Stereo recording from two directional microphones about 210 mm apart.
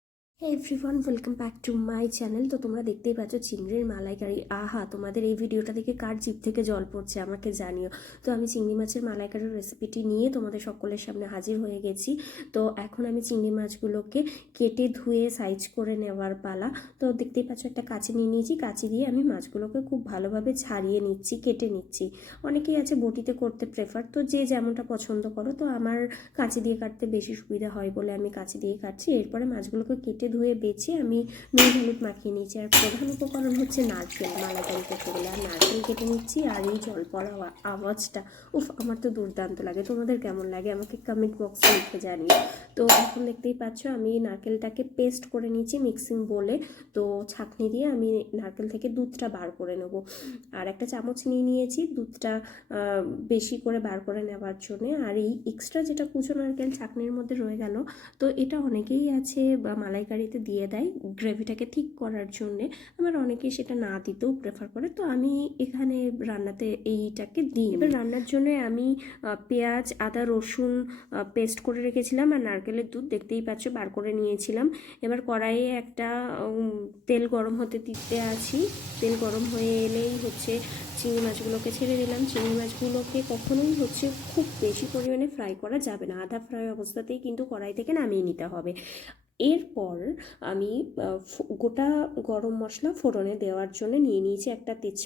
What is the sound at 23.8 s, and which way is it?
A woman's voice, 15° left (ahead or behind).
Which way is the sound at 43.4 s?
10° left (ahead or behind).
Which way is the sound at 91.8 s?
15° left (ahead or behind).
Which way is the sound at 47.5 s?
10° left (ahead or behind).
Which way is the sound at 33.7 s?
15° left (ahead or behind).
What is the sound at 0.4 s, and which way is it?
A woman's voice, 15° left (ahead or behind).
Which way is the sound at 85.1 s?
10° left (ahead or behind).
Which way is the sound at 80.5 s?
5° left (ahead or behind).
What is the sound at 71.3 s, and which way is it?
Speech, 10° left (ahead or behind).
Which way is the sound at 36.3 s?
10° left (ahead or behind).